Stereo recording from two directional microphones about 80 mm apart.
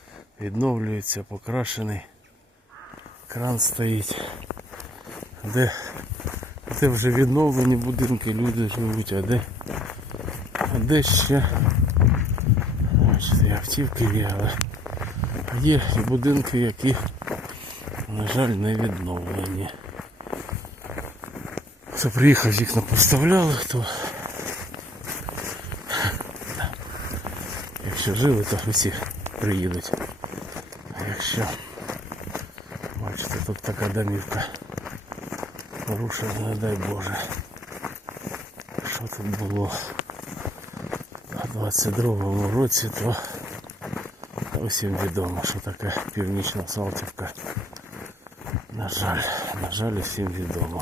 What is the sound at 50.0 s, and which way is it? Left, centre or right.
Speech, right.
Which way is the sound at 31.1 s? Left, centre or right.
Right.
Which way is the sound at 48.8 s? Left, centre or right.
Right.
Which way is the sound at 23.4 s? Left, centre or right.
Right.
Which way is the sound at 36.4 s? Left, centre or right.
Right.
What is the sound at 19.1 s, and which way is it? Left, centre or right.
Speech, right.